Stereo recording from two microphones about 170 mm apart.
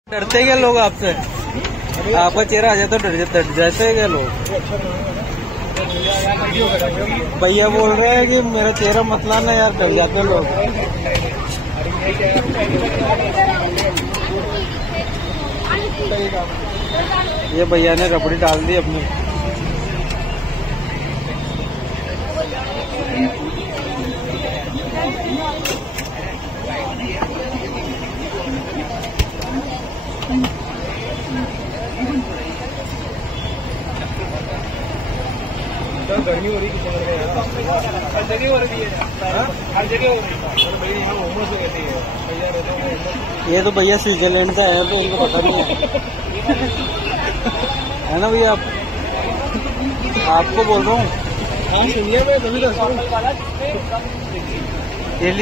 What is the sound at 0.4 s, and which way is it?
Speech, 15° right (ahead or behind).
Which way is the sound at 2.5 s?
15° right (ahead or behind).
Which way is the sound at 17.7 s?
20° right (ahead or behind).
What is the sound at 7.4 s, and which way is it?
A man's voice, 25° right (ahead or behind).